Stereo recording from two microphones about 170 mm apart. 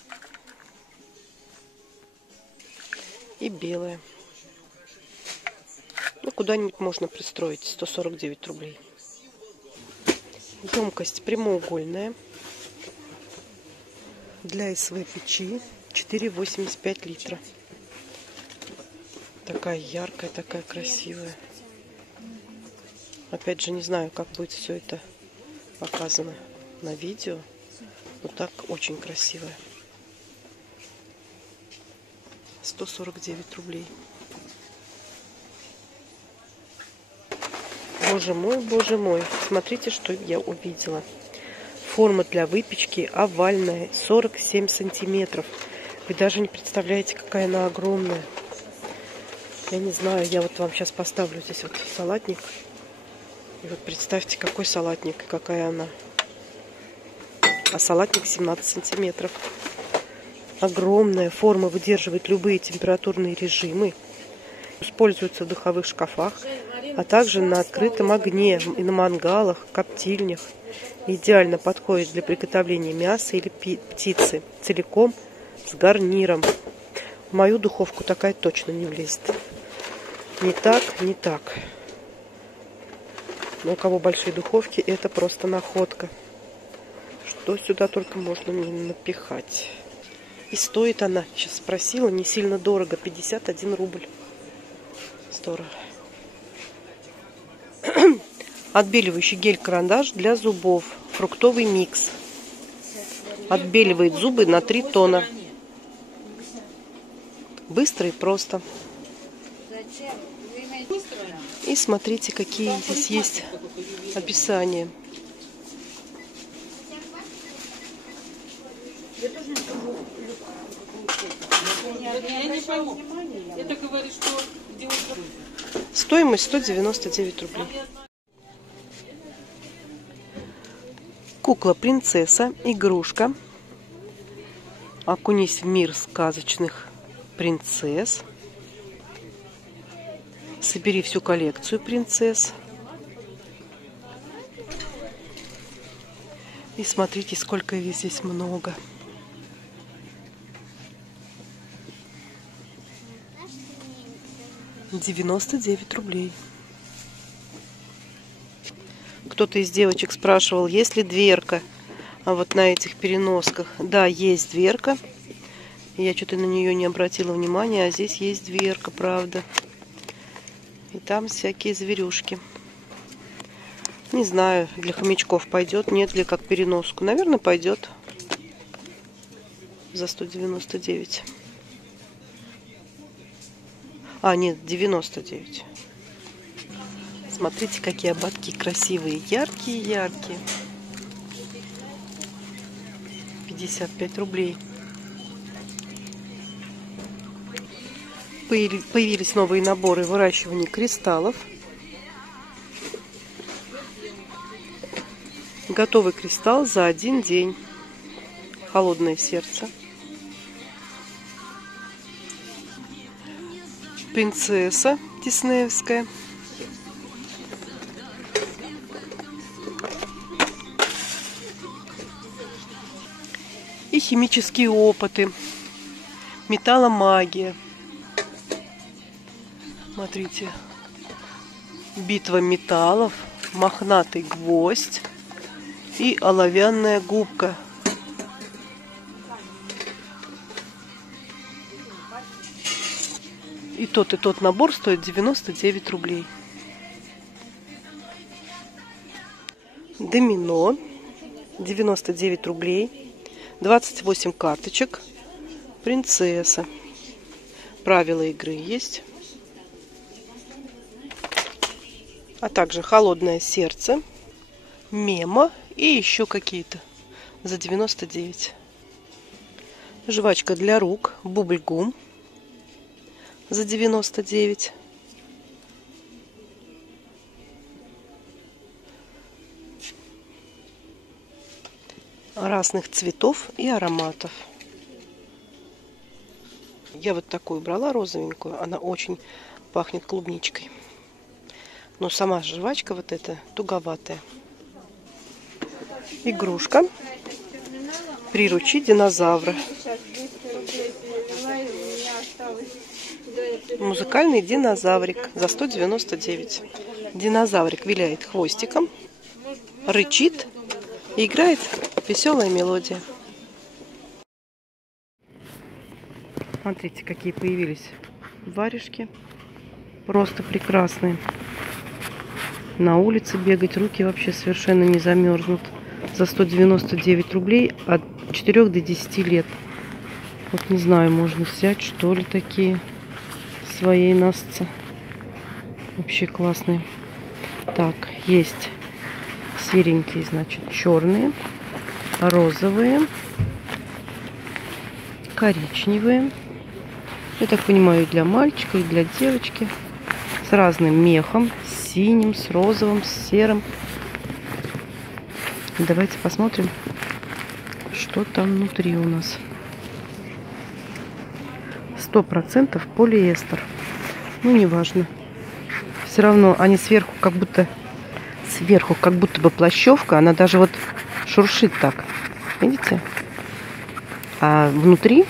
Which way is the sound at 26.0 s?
5° right (ahead or behind).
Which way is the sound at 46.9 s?
10° right (ahead or behind).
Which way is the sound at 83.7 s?
5° right (ahead or behind).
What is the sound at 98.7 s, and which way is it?
Speech, 5° right (ahead or behind).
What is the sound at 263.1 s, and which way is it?
Speech, 10° left (ahead or behind).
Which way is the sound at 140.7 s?
5° left (ahead or behind).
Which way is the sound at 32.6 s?
5° left (ahead or behind).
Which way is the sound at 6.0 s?
5° right (ahead or behind).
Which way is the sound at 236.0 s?
5° left (ahead or behind).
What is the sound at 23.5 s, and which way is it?
Speech, 5° right (ahead or behind).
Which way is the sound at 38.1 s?
10° right (ahead or behind).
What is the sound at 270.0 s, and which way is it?
Speech, 10° left (ahead or behind).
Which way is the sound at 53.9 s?
10° right (ahead or behind).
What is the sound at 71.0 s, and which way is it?
Speech, 15° right (ahead or behind).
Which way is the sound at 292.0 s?
5° right (ahead or behind).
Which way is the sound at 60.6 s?
15° right (ahead or behind).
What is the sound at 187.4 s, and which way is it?
Speech, centre (ahead or behind).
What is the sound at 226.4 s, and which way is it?
Speech, 5° left (ahead or behind).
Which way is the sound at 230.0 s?
5° right (ahead or behind).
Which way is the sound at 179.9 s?
Centre (ahead or behind).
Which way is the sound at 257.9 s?
Centre (ahead or behind).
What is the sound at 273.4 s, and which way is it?
Speech, 5° left (ahead or behind).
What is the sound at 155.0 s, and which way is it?
Speech, 30° left (ahead or behind).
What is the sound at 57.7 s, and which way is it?
Speech, 10° right (ahead or behind).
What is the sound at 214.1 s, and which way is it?
A woman's voice, centre (ahead or behind).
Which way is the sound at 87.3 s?
10° right (ahead or behind).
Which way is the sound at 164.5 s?
Centre (ahead or behind).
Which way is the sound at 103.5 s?
10° right (ahead or behind).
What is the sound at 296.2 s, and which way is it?
Speech, 15° right (ahead or behind).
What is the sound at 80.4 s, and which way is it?
Speech, 15° right (ahead or behind).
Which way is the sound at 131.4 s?
20° left (ahead or behind).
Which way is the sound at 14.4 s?
20° right (ahead or behind).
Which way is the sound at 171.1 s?
Centre (ahead or behind).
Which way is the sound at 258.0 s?
Centre (ahead or behind).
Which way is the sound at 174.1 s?
5° right (ahead or behind).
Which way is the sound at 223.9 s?
15° left (ahead or behind).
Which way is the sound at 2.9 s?
Centre (ahead or behind).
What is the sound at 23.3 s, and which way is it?
Speech, 5° right (ahead or behind).